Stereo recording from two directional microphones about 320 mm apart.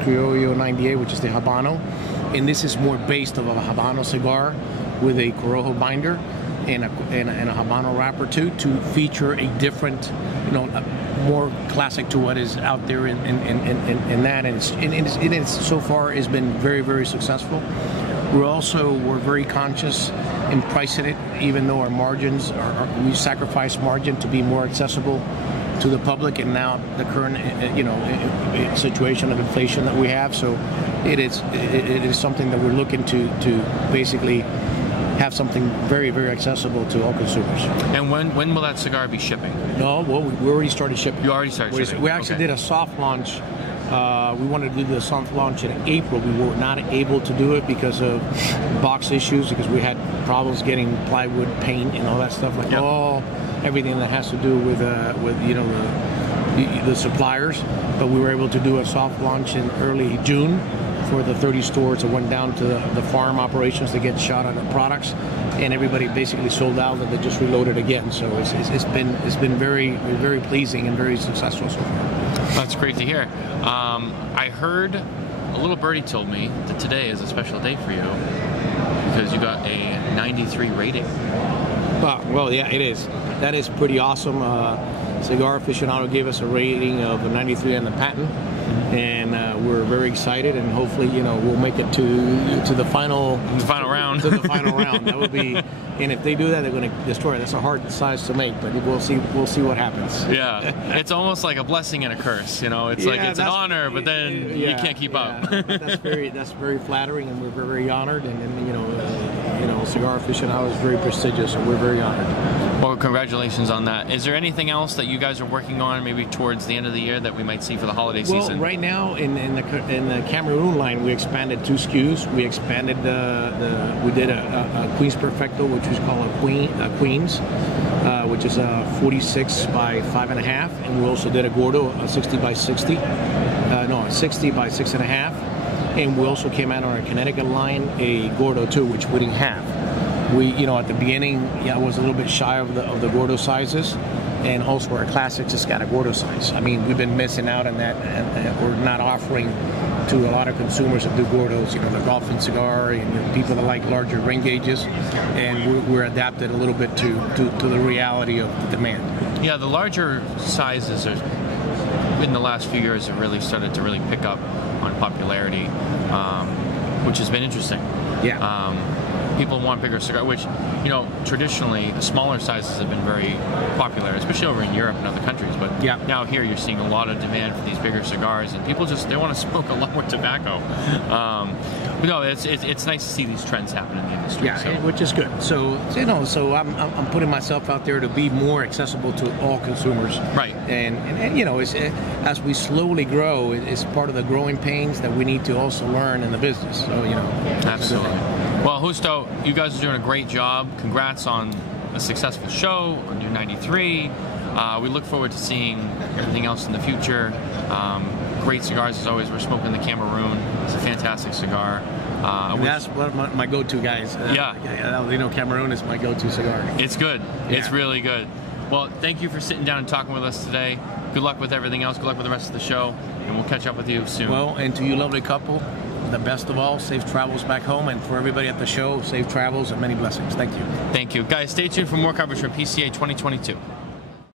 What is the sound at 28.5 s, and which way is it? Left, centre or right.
Speech, right.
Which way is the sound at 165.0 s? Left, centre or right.
Left.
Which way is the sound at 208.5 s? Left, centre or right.
Left.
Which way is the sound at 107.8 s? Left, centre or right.
Right.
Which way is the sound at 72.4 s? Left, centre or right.
Left.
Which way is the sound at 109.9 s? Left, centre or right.
Right.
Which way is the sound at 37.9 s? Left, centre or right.
Left.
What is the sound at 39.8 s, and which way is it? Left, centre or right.
Speech, right.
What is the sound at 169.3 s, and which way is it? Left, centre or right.
Speech, left.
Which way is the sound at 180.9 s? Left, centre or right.
Left.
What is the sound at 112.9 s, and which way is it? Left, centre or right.
Speech, left.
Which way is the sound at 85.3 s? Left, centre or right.
Right.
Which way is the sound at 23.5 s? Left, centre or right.
Right.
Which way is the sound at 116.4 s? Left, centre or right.
Left.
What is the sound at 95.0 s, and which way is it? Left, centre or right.
Speech, left.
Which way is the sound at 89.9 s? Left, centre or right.
Right.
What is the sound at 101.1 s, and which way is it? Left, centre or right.
A man's voice, left.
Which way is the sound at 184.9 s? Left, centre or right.
Right.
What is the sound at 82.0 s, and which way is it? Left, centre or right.
Speech, right.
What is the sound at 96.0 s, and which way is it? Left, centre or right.
Speech, right.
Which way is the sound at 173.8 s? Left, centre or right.
Left.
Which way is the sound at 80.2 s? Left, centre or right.
Left.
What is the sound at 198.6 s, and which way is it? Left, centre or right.
Speech, left.